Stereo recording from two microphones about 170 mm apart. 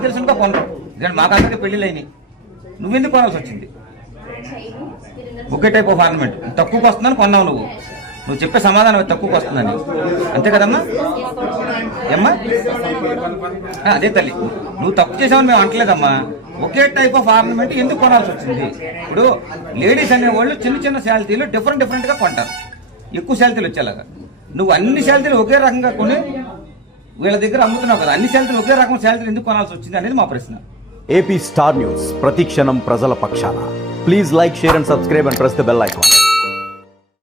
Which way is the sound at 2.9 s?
90° right.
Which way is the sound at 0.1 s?
90° right.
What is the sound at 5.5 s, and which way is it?
A man's voice, 90° right.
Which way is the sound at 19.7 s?
90° right.